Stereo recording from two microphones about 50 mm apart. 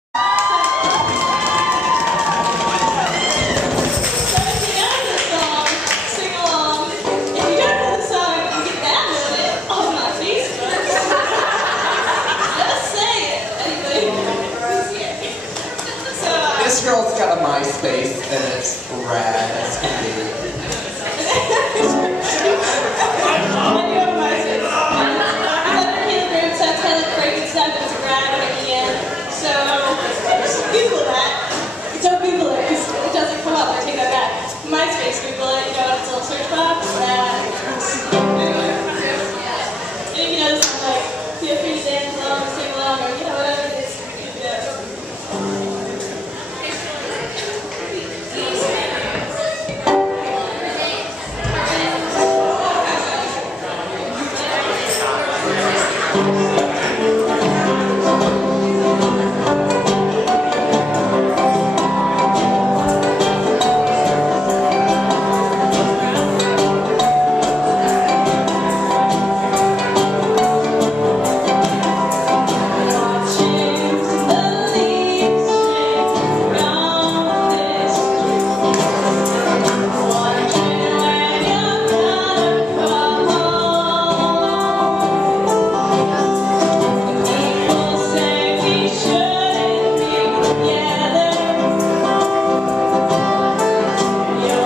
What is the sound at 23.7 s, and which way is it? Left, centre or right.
Music, centre.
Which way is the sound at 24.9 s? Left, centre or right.
Centre.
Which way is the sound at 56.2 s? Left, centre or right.
Centre.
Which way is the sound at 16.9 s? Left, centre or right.
Centre.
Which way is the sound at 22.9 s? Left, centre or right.
Centre.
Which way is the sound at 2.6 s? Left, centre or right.
Centre.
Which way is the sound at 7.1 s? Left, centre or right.
Centre.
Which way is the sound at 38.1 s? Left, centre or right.
Centre.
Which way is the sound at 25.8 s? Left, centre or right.
Centre.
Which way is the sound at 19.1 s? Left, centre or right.
Centre.